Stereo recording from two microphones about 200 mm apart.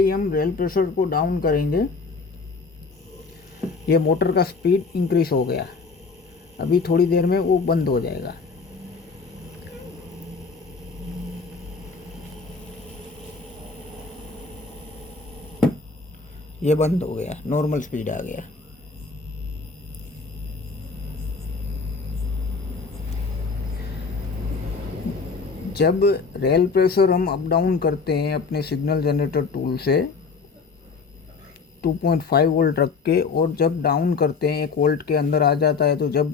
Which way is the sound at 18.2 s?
40° left (ahead or behind).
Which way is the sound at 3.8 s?
55° left (ahead or behind).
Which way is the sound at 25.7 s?
55° left (ahead or behind).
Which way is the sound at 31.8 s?
50° left (ahead or behind).